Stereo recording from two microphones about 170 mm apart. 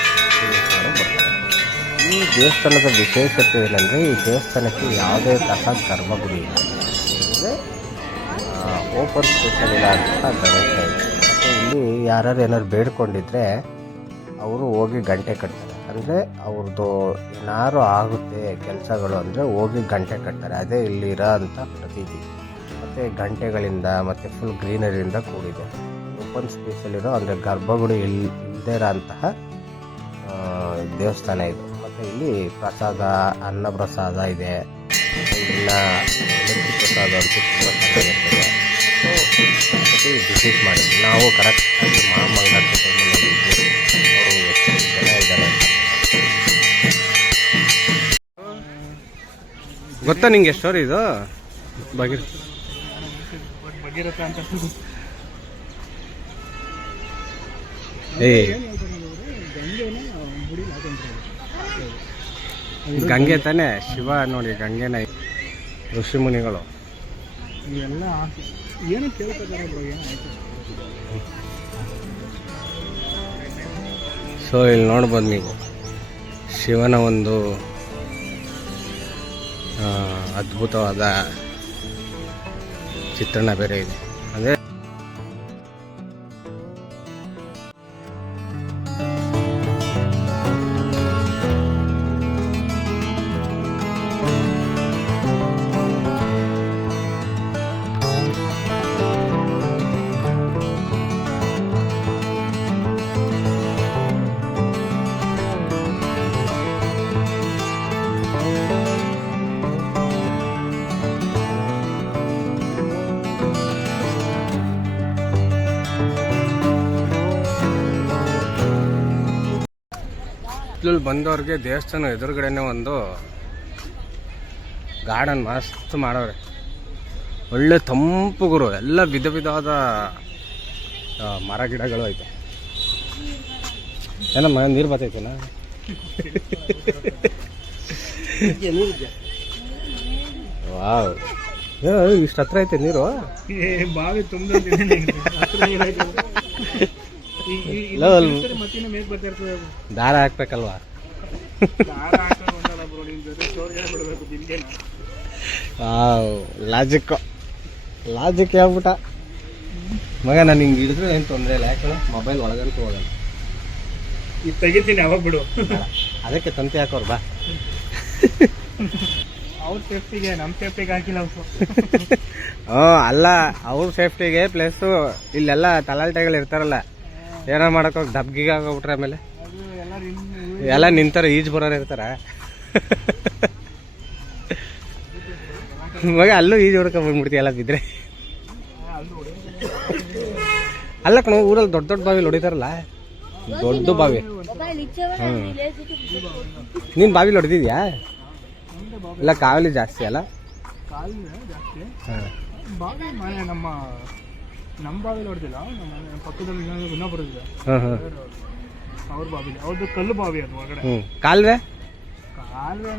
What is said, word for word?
ಈ ದೇವಸ್ಥಾನದ ವಿಶೇಷತೆ ಏನಂದರೆ ಈ ದೇವಸ್ಥಾನಕ್ಕೆ ಯಾವುದೇ ತರಹ ಗರ್ಭಗುಡಿ ಇಲ್ಲ. ಅಂದರೆ ಓಪನ್ ಸ್ಪೇಸಲ್ಲಿ ಇರೋಂಥ ಗಣೇಶ ಇದೆ. ಮತ್ತು ಇಲ್ಲಿ ಯಾರು ಏನಾದ್ರು ಬೇಡ್ಕೊಂಡಿದ್ರೆ ಅವರು ಹೋಗಿ ಗಂಟೆ ಕಟ್ತಾರೆ. ಅಂದರೆ ಅವ್ರದ್ದು ಏನಾರು ಆಗುತ್ತೆ ಕೆಲಸಗಳು ಅಂದರೆ ಹೋಗಿ ಗಂಟೆ ಕಟ್ತಾರೆ. ಅದೇ ಇಲ್ಲಿರೋ ಅಂಥ ಪ್ರತೀತಿ. ಮತ್ತು ಗಂಟೆಗಳಿಂದ ಮತ್ತು ಫುಲ್ ಗ್ರೀನರಿಯಿಂದ ಕೂಡಿದೆ. ಓಪನ್ ಸ್ಪೇಸಲ್ಲಿರೋ ಅಂದರೆ ಗರ್ಭಗುಡಿ ಇಲ್ಲಿ ಇಲ್ಲದೇ ಇರೋ ಅಂತಹ ದೇವಸ್ಥಾನ ಇದು. ಮತ್ತು ಇಲ್ಲಿ ಪ್ರಸಾದ, ಅನ್ನ ಪ್ರಸಾದ ಇದೆ. ಇನ್ನು ಎಲಂಚಿ ಪ್ರಸಾದ ಅಂತ ತುಂಬ ಚೆನ್ನಾಗಿರ್ತದೆ. ಸೊ ವಿಸಿಟ್ ಮಾಡಿ. ನಾವು ಕರೆಕ್ಟಾಗಿ ಮಹಾಮಂಗಳಾರತಿ ಟೈಮಲ್ಲಿ ಹೋಗಿದ್ವಿ. ಅವರು ಎಷ್ಟು ಜನ ಇದ್ದಾರೆ ಅಂತ ಗೊತ್ತಾ ನಿಂಗೆ? ಸ್ಟೋರಿ ಇದು ಭಗೀರ ಭಗೀರಥ ಅಂತ. ಗಂಗೆ ತಾನೆ ಶಿವ ನೋಡಿ, ಗಂಗೆನ ಋಷಿ ಮುನಿಗಳು ಎಲ್ಲ ಏನು ಕೇಳ್ತಾರೆ. ಸೊ ಇಲ್ಲಿ ನೋಡ್ಬೋದು ನೀವು ಶಿವನ ಒಂದು ಅದ್ಭುತವಾದ ಚಿತ್ರಣ ಬೇರೆ ಇದೆ. ಅಂದರೆ ಇಲ್ಲಿ ಬಂದವ್ರಿಗೆ ದೇವಸ್ಥಾನ ಎದುರುಗಡೆನೇ ಒಂದು ಗಾರ್ಡನ್ ಮಸ್ತ್ ಮಾಡವ್ರೆ. ಒಳ್ಳೆ ತಂಪು ಗುರು. ಎಲ್ಲ ವಿಧ ವಿಧವಾದ ಮರ ಗಿಡಗಳು ಐತೆ. ಏನಮ್ಮ ನೀರು ಬರ್ತೈತೆನಾ? ವಾವ್, ಇಷ್ಟು ಹತ್ರ ಐತೆ ನೀರು. ಬಾವಿ ತುಂಬ ದಾರ ಹಾಕ್ಬೇಕಲ್ವಾ? ಲಾಜಿಕ್ ಲಾಜಿಕ್ ಹೇಳ್ಬಿಟ್ಟ ಮಗ. ನಾನು ಹಿಂಗೆ ಹಿಡಿದ್ರೆ ಏನು ತೊಂದರೆ ಇಲ್ಲ. ಯಾಕೆ ಮೊಬೈಲ್ ಒಳಗಂತೂ ಹೋಗಲ್ಲ. ಈಗ ತೆಗಿತೀನಿ ಅವಾಗ ಬಿಡು. ಅದಕ್ಕೆ ತಂತಿ ಹಾಕೋರು ಬಾ. ಅವ್ರ ಸೇಫ್ಟಿಗೆ ನಮ್ಮ ಸೇಫ್ಟಿಗೆ ಹಾಕಿಲ್ಲ. ಹ್ಞೂ ಅಲ್ಲ, ಅವ್ರ ಸೇಫ್ಟಿಗೆ ಪ್ಲಸ್ಸು ಇಲ್ಲೆಲ್ಲ ತಲಾಟೆಗಳು ಇರ್ತಾರಲ್ಲ, ಏನೋ ಮಾಡೋಕೆ ದಬ್ಗಿಗೆ ಆಗೋಗ್ಬಿಟ್ರೆ ಆಮೇಲೆ ಎಲ್ಲ ನಿಂತಾರೆ, ಈಜು ಬರೋರು ಇರ್ತಾರ. ಮಗ ಅಲ್ಲೂ ಈಜು ಹೊಡ್ಕೊಂಡು ಬಂದ್ಬಿಡ್ತೀಯಲ್ಲ ಬಿದ್ದರೆ. ಅಲ್ಲ ಕಣ, ಊರಲ್ಲಿ ದೊಡ್ಡ ದೊಡ್ಡ ಬಾವಿಲಿ ಹೊಡಿತಾರಲ್ಲ, ದೊಡ್ಡ ಬಾವಿ. ಹ್ಞೂ ನೀನು ಬಾವಿಲಿ ಹೊಡೆದಿದ್ಯಾ? ಇಲ್ಲ ಕಾವಲಿ ಜಾಸ್ತಿ ಅಲ್ಲ. ಹಾಂ ನಮ್ಮ ನಮ್ಮ ಬಾವಿಲಿ ಹೊಡೆದಿಲ್ಲ, ನಮ್ಮ ಪಕ್ಕದಲ್ಲಿ ಇನ್ನೊಬ್ಬರು ಇದೆ ಅವ್ರ ಬಾವಿಲಿ. ಅವ್ರದ್ದು ಕಲ್ಲು ಬಾವಿ ಅದು ಒಳಗಡೆ. ಕಾಲುವೆ ಕಾಲುವೆ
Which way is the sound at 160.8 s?
30° right (ahead or behind).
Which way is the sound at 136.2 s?
15° right (ahead or behind).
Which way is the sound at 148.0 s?
25° left (ahead or behind).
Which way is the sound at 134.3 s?
30° left (ahead or behind).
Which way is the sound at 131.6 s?
15° left (ahead or behind).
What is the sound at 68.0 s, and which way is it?
Speech, 50° left (ahead or behind).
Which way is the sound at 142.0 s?
30° left (ahead or behind).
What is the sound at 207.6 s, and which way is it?
Speech, centre (ahead or behind).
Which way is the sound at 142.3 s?
10° left (ahead or behind).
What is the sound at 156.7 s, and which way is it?
Speech, 25° left (ahead or behind).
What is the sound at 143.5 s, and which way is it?
Speech, 60° left (ahead or behind).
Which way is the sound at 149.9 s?
20° left (ahead or behind).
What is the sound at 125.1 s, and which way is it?
Speech, centre (ahead or behind).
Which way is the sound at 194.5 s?
55° left (ahead or behind).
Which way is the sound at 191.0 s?
15° left (ahead or behind).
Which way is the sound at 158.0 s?
35° left (ahead or behind).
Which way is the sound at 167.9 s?
Centre (ahead or behind).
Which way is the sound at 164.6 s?
55° left (ahead or behind).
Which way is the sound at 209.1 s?
5° left (ahead or behind).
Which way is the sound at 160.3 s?
10° right (ahead or behind).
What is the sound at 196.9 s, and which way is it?
A man's voice, 25° left (ahead or behind).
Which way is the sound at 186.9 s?
5° left (ahead or behind).